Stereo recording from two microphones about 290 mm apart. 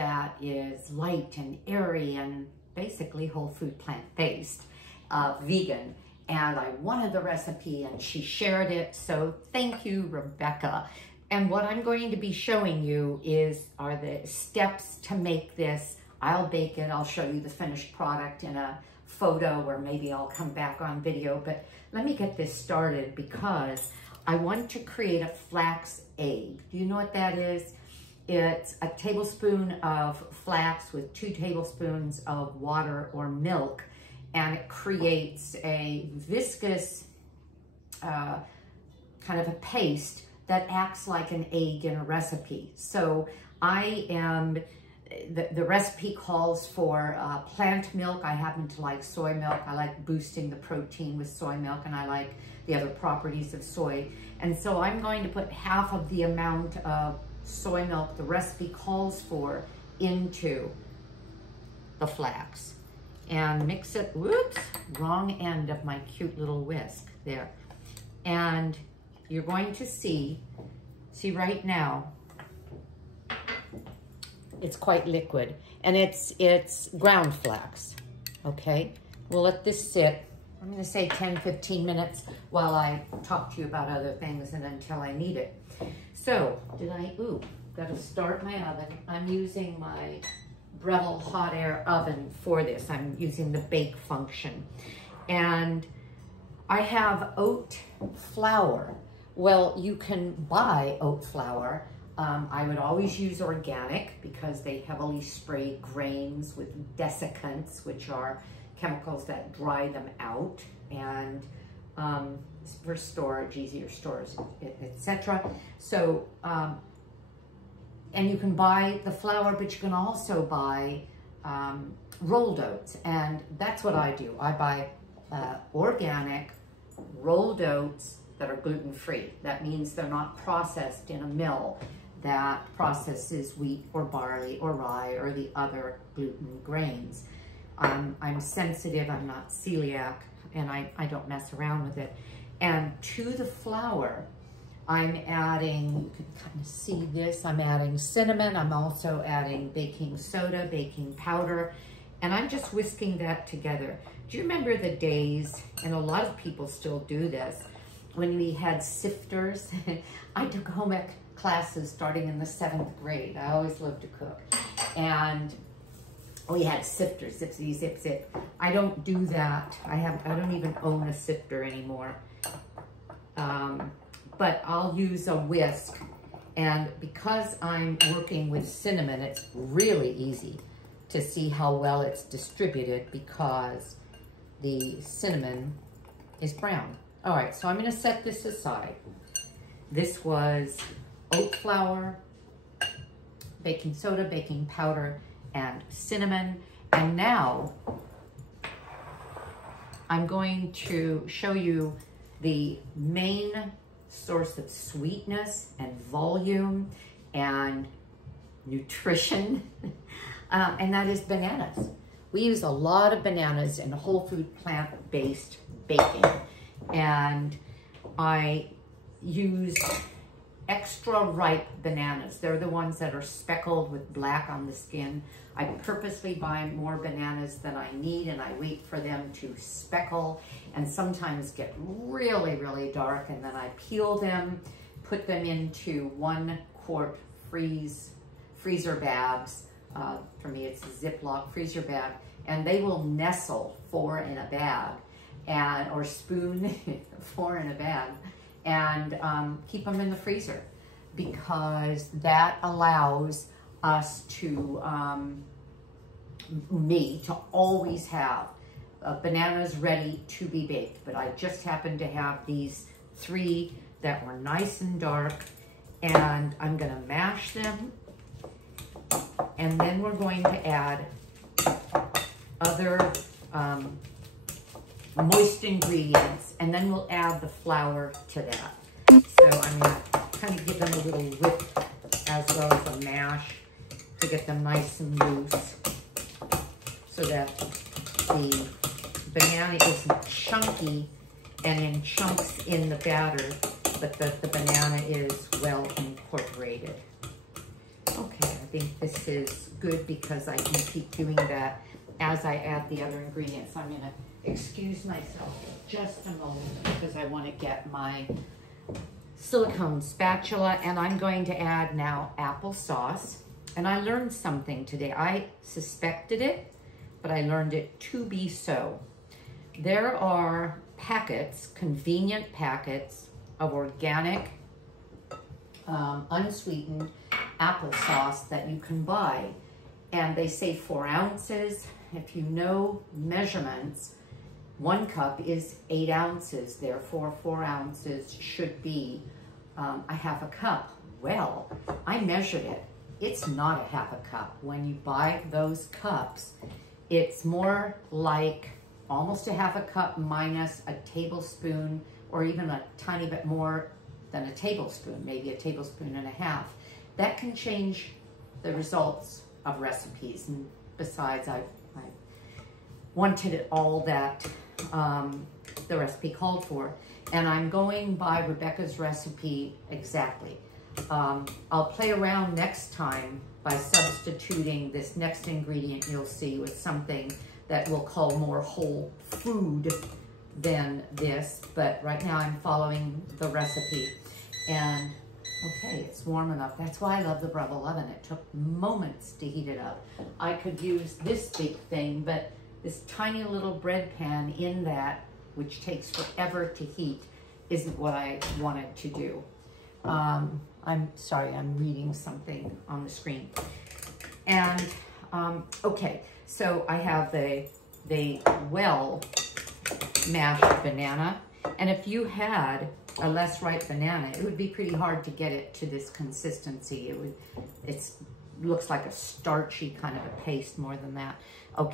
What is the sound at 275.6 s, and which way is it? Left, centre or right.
Speech, centre.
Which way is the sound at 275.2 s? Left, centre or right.
Centre.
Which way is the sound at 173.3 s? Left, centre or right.
Centre.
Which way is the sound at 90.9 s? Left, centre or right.
Centre.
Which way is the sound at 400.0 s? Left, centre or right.
Centre.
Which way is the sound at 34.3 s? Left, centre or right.
Centre.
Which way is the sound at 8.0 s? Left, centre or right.
Centre.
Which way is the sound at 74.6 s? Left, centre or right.
Centre.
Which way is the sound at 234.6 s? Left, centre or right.
Centre.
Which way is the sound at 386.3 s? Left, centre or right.
Centre.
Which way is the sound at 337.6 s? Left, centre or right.
Centre.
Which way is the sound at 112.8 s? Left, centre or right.
Centre.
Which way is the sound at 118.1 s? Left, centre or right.
Centre.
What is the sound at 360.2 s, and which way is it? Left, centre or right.
A woman's voice, centre.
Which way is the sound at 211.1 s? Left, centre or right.
Centre.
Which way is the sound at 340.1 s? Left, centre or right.
Centre.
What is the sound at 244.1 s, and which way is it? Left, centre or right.
A woman's voice, centre.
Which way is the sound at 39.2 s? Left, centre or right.
Centre.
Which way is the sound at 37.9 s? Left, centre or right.
Centre.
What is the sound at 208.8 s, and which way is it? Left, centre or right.
A woman's voice, centre.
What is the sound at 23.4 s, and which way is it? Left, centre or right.
Keys jangling, centre.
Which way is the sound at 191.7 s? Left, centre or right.
Centre.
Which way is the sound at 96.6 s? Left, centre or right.
Centre.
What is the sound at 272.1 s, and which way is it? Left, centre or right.
Dishes, centre.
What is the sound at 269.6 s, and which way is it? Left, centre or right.
Speech, centre.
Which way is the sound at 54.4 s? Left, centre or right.
Centre.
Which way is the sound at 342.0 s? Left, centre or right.
Centre.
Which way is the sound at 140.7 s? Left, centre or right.
Centre.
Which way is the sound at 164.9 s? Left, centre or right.
Centre.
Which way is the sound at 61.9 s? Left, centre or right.
Centre.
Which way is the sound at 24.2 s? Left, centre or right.
Centre.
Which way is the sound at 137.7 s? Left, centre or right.
Centre.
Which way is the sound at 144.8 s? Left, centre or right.
Centre.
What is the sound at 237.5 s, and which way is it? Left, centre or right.
A woman's voice, centre.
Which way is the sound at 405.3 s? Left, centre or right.
Centre.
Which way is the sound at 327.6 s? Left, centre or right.
Centre.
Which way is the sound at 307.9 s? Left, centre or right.
Centre.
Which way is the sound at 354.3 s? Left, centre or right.
Centre.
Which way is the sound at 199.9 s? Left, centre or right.
Centre.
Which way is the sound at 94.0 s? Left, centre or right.
Centre.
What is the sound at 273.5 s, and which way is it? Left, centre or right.
Speech, centre.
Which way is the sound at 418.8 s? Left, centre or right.
Centre.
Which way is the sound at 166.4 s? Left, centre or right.
Centre.